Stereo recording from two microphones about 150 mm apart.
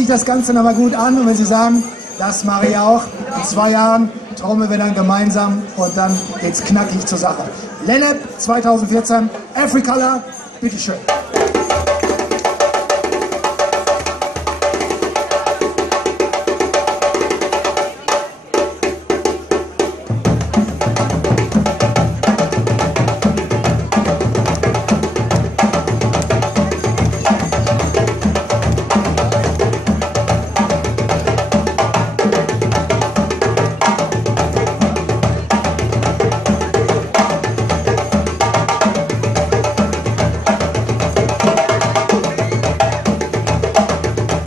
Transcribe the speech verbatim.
Das Ganze nochmal gut an und wenn Sie sagen, das mache ich auch, in zwei Jahren trommeln wir dann gemeinsam und dann geht's knackig zur Sache. Lennep zweitausendvierzehn, Africolor, bitteschön.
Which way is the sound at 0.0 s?
30° left (ahead or behind).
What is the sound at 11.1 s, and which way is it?
Music, 5° left (ahead or behind).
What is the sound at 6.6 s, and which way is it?
A man's voice, 30° left (ahead or behind).